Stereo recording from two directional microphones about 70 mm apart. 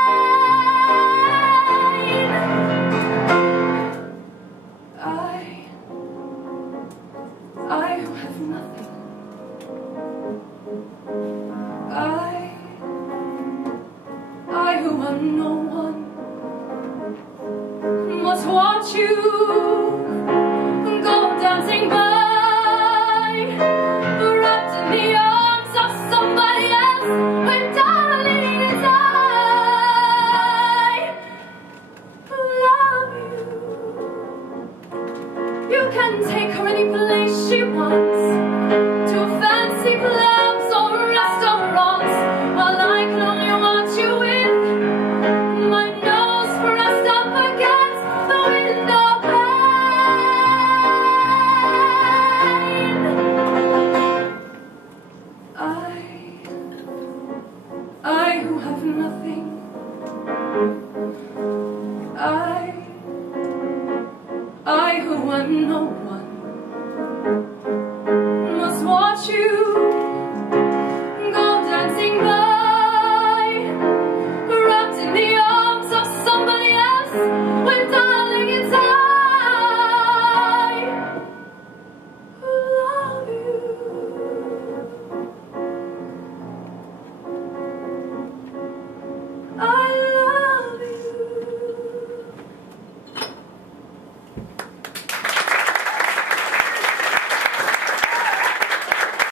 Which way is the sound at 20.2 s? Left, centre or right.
Left.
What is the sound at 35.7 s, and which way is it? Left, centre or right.
Music, left.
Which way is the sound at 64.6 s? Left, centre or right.
Left.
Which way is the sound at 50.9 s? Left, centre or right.
Left.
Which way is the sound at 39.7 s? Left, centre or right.
Left.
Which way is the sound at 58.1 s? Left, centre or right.
Left.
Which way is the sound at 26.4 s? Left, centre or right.
Left.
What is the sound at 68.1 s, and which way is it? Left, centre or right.
Music, left.